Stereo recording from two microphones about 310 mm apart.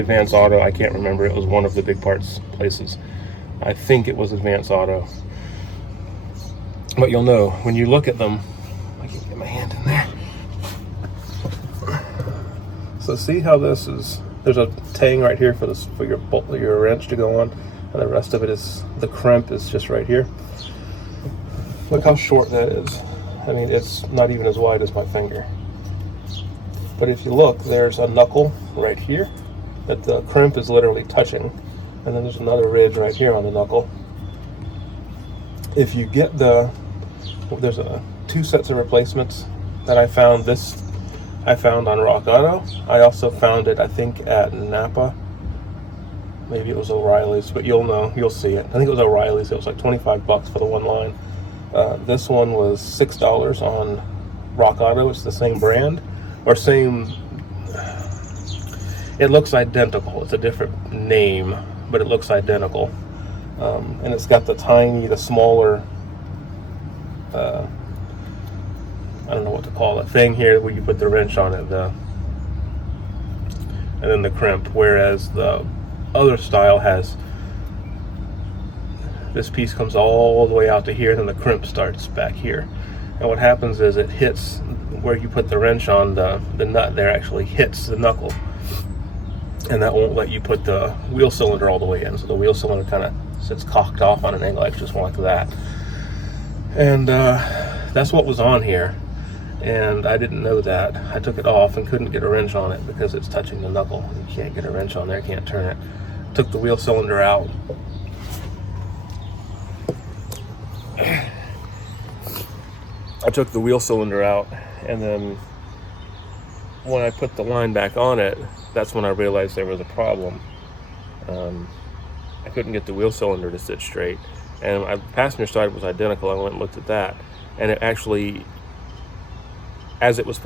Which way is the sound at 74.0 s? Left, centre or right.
Centre.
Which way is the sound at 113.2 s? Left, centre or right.
Centre.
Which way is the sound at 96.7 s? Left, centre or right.
Centre.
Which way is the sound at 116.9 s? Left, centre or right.
Centre.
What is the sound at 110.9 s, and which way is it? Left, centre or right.
Throat clearing, left.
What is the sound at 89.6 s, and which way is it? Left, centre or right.
Speech, centre.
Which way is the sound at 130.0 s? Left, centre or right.
Centre.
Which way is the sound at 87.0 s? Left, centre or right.
Centre.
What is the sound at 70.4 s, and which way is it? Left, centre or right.
Speech, centre.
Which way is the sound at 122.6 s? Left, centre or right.
Centre.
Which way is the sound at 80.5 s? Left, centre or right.
Centre.